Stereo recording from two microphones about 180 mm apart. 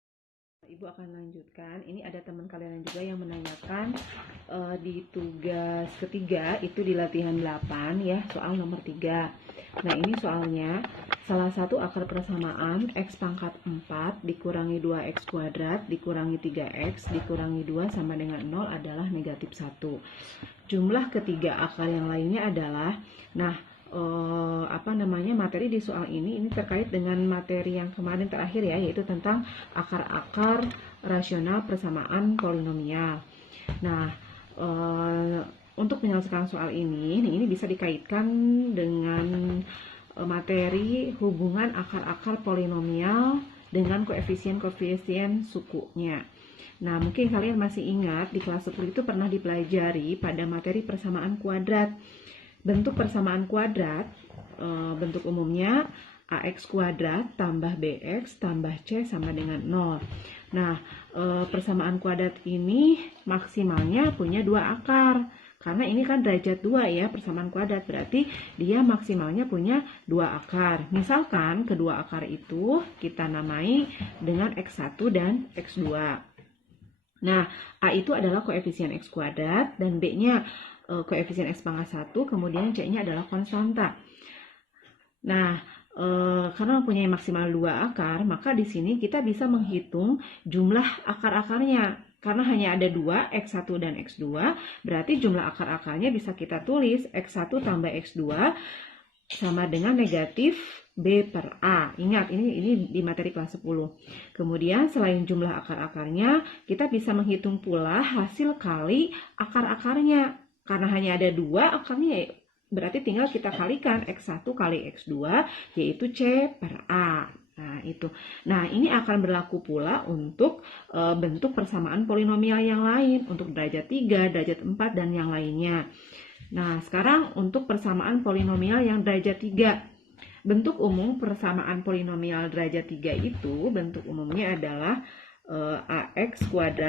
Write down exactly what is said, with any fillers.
Ibu akan lanjutkan. Ini ada teman kalian juga yang menanyakan uh, di tugas ketiga itu di latihan delapan ya, soal nomor tiga. Nah ini soalnya salah satu akar persamaan x pangkat empat dikurangi dua x kuadrat dikurangi tiga x dikurangi dua sama dengan nol adalah negatif satu. Jumlah ketiga akar yang lainnya adalah, nah Uh, apa namanya materi di soal ini ini terkait dengan materi yang kemarin terakhir ya, yaitu tentang akar-akar rasional persamaan polinomial. Nah uh, untuk menyelesaikan soal ini ini bisa dikaitkan dengan uh, materi hubungan akar-akar polinomial dengan koefisien-koefisien sukunya. Nah mungkin kalian masih ingat di kelas sepuluh itu pernah dipelajari pada materi persamaan kuadrat. Bentuk persamaan kuadrat, e, bentuk umumnya ax kuadrat tambah bx tambah c sama dengan nol. Nah, e, persamaan kuadrat ini maksimalnya punya dua akar. Karena ini kan derajat dua ya, persamaan kuadrat. Berarti dia maksimalnya punya dua akar. Misalkan kedua akar itu kita namai dengan x satu dan x dua. Nah, a itu adalah koefisien x kuadrat dan b-nya koefisien x pangkat satu, kemudian c-nya adalah konstanta. Nah, e, karena mempunyai maksimal dua akar, maka di sini kita bisa menghitung jumlah akar-akarnya. Karena hanya ada dua, x satu dan x dua, berarti jumlah akar-akarnya bisa kita tulis x satu tambah x dua sama dengan negatif b per a. Ingat, ini ini di materi kelas sepuluh. Kemudian selain jumlah akar-akarnya, kita bisa menghitung pula hasil kali akar-akarnya. Karena hanya ada dua akarnya, berarti tinggal kita kalikan x satu kali x dua, yaitu c per a. Nah, itu. Nah, ini akan berlaku pula untuk e, bentuk persamaan polinomial yang lain, untuk derajat tiga, derajat empat, dan yang lainnya. Nah, sekarang untuk persamaan polinomial yang derajat tiga. Bentuk umum persamaan polinomial derajat tiga itu, bentuk umumnya adalah e, ax kuadrat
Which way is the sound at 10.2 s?
45° left (ahead or behind).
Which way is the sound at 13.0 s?
50° left (ahead or behind).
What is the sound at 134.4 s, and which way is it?
Speech, 45° left (ahead or behind).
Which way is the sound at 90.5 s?
40° left (ahead or behind).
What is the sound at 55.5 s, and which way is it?
A woman's voice, 40° left (ahead or behind).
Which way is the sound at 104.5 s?
45° left (ahead or behind).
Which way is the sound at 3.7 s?
40° left (ahead or behind).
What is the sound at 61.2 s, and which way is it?
A woman's voice, 45° left (ahead or behind).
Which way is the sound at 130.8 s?
55° left (ahead or behind).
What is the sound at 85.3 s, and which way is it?
Speech, 45° left (ahead or behind).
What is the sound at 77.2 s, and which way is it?
Speech, 45° left (ahead or behind).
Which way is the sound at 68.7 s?
40° left (ahead or behind).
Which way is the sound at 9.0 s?
45° left (ahead or behind).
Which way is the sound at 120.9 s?
45° left (ahead or behind).